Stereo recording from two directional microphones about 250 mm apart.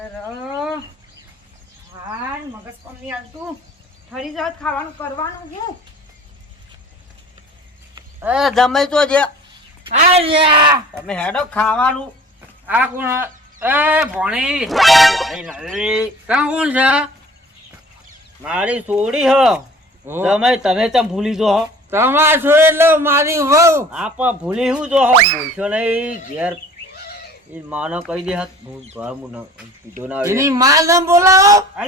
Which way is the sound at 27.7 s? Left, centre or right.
Centre.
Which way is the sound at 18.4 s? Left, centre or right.
Centre.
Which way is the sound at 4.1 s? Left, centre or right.
Centre.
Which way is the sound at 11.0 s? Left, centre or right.
Centre.